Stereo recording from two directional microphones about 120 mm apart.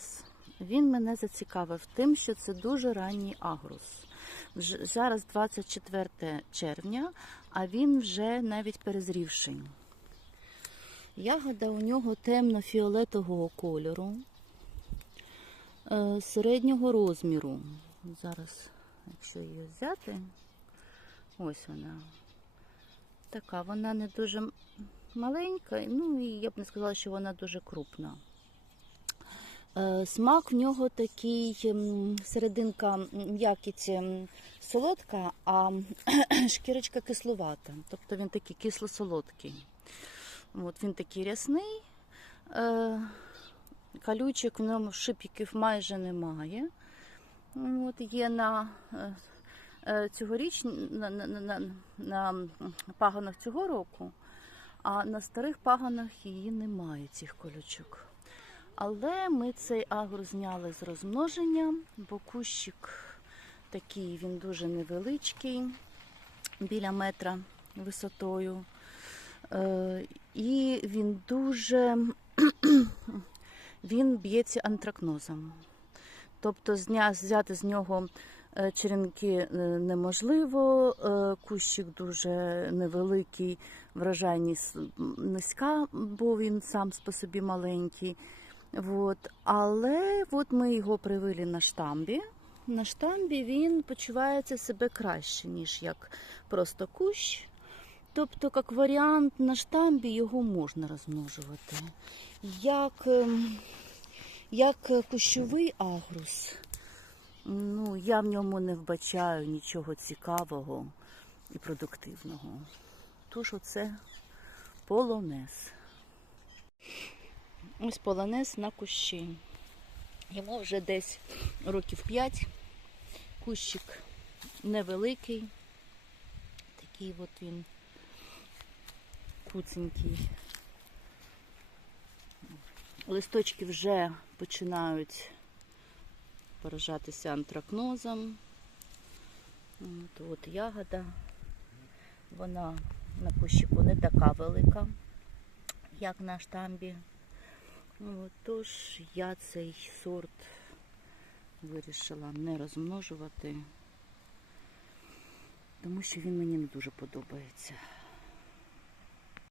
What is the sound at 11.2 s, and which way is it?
Speech, 85° right.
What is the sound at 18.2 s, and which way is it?
Speech, 35° right (ahead or behind).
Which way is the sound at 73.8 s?
10° right (ahead or behind).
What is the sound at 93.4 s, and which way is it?
Speech, 55° right (ahead or behind).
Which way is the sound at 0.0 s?
Centre (ahead or behind).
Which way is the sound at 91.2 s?
20° right (ahead or behind).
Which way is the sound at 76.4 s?
10° right (ahead or behind).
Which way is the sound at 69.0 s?
5° right (ahead or behind).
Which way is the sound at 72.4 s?
25° right (ahead or behind).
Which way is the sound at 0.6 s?
15° right (ahead or behind).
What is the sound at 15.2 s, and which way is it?
Speech, 65° right (ahead or behind).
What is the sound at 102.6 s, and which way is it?
Speech, 60° right (ahead or behind).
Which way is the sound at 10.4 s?
45° right (ahead or behind).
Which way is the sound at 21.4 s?
15° right (ahead or behind).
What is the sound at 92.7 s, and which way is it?
Speech, 90° right.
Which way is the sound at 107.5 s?
25° right (ahead or behind).